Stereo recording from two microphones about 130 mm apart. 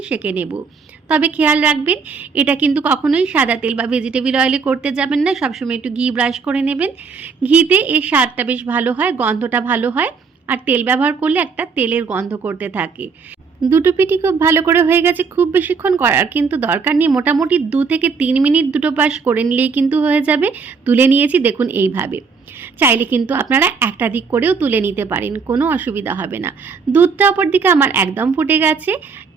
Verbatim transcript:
সেঁকে নেব। তবে খেয়াল রাখবেন এটা কিন্তু কখনোই সাদা তেল বা ভেজিটেবল অয়েলে করতে যাবেন না, সবসময় একটু ঘি ব্রাশ করে নেবেন। ঘিতে এর স্বাদটা বেশ ভালো হয়, গন্ধটা ভালো হয়, আর তেল ব্যবহার করলে একটা তেলের গন্ধ করতে থাকে। দুটো পিঠি খুব ভালো করে হয়ে গেছে, খুব বেশিক্ষণ করার কিন্তু দরকার নেই, মোটামুটি দু থেকে তিন মিনিট দুটো পাশ করে নিলেই কিন্তু হয়ে যাবে। তুলে নিয়েছি দেখুন এইভাবে। চাইলে কিন্তু আপনারা একটা দিক করেও তুলে নিতে পারেন, কোনো অসুবিধা হবে না। দুধটা অপর দিকে আমার একদম ফুটে গেছে।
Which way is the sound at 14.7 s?
15° right (ahead or behind).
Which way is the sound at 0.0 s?
10° right (ahead or behind).